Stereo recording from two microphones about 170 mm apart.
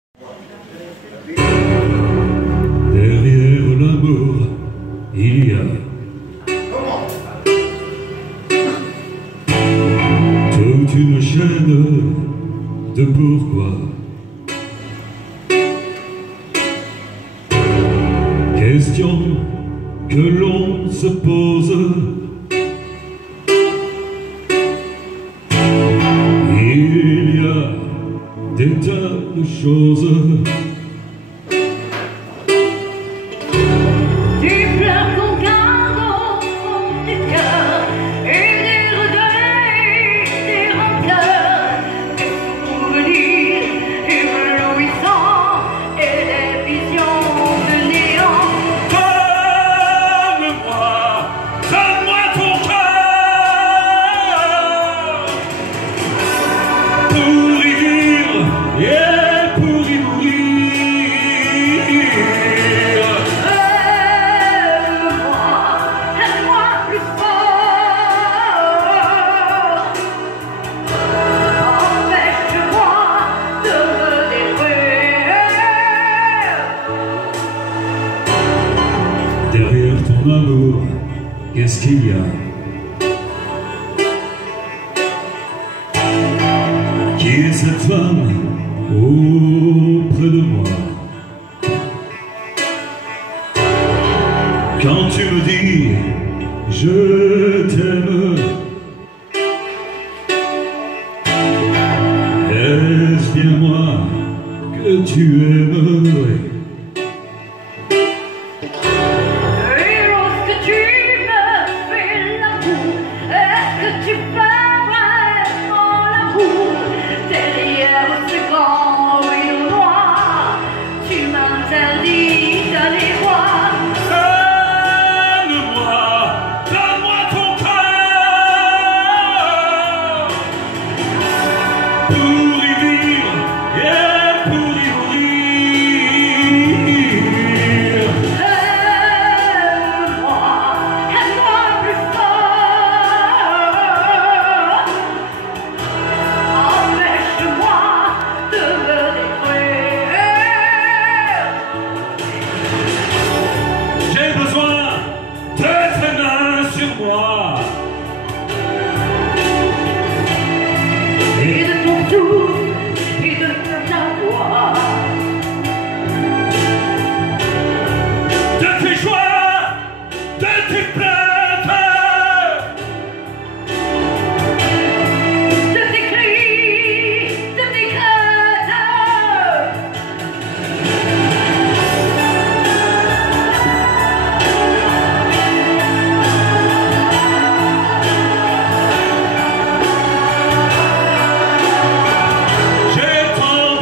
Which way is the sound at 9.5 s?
55° right (ahead or behind).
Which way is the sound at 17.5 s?
55° right (ahead or behind).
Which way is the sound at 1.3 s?
55° right (ahead or behind).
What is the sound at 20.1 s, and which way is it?
Music, 50° right (ahead or behind).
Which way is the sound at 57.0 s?
55° right (ahead or behind).